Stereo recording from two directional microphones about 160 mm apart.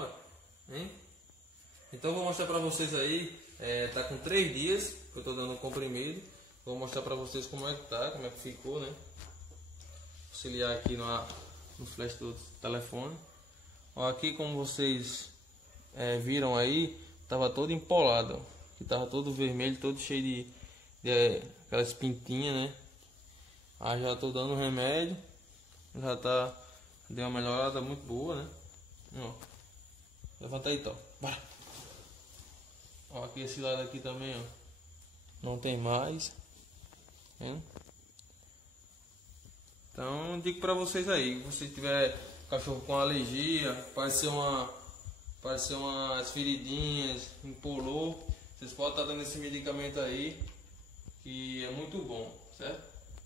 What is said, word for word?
Hein? Então vou mostrar para vocês aí, é, tá com três dias que eu tô dando o comprimido. Vou mostrar para vocês como é que tá, como é que ficou, né? Auxiliar aqui no, no flash do telefone. Ó, aqui como vocês é, viram aí, tava todo empolado, ó. Aqui tava todo vermelho, todo cheio de, de é, aquelas pintinhas, né? Aí já tô dando remédio, já tá, deu uma melhorada muito boa, né? Ó, levanta aí, então, bora. Ó, aqui esse lado aqui também, ó, não tem mais, né? Então digo pra vocês aí, se você tiver cachorro com alergia, pode ser uma, pode ser umas feridinhas, empolou, vocês podem estar dando esse medicamento aí, que é muito bom, certo?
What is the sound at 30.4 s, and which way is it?
Speech, 45° right (ahead or behind).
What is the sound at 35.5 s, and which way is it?
Speech, 50° right (ahead or behind).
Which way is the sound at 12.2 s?
10° right (ahead or behind).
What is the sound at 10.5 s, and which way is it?
Speech, 15° right (ahead or behind).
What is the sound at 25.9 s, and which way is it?
Speech, centre (ahead or behind).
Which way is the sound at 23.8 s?
35° right (ahead or behind).